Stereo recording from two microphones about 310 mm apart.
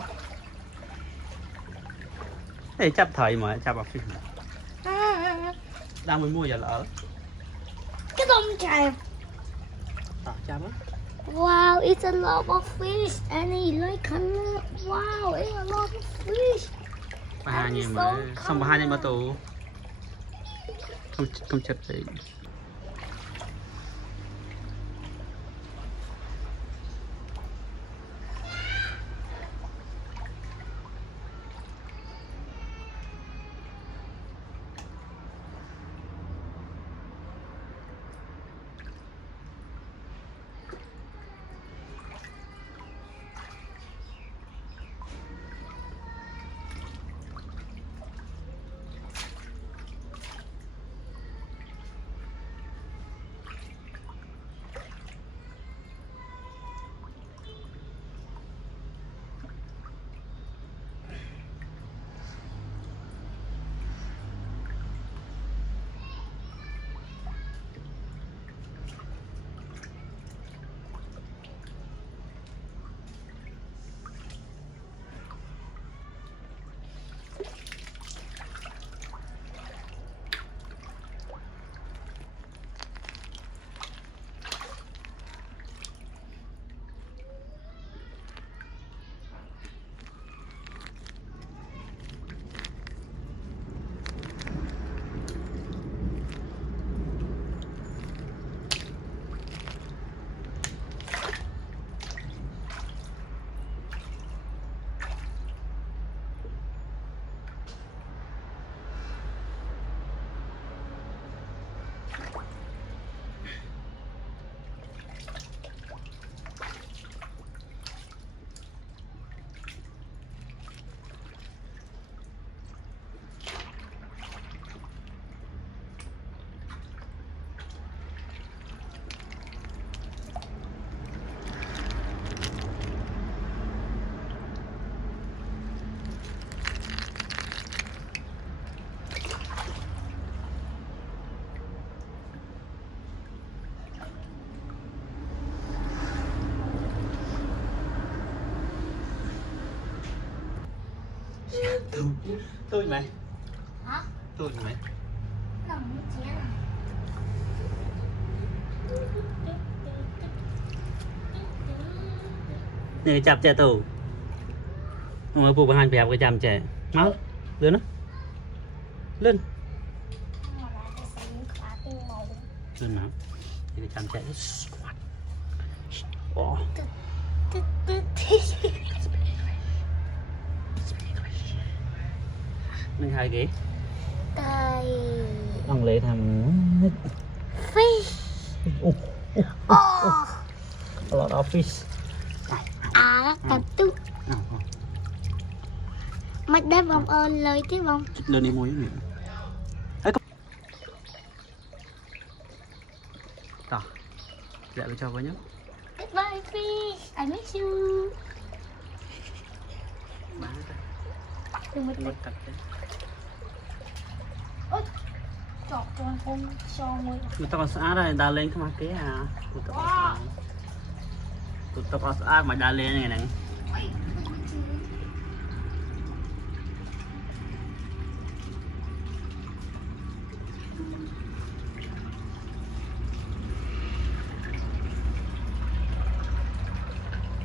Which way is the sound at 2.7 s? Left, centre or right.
Centre.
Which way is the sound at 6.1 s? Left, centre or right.
Centre.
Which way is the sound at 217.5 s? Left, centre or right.
Centre.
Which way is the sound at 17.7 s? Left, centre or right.
Centre.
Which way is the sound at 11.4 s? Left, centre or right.
Centre.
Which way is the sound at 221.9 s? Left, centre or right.
Centre.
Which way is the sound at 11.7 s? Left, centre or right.
Centre.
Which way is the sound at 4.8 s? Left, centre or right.
Centre.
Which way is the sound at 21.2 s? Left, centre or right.
Centre.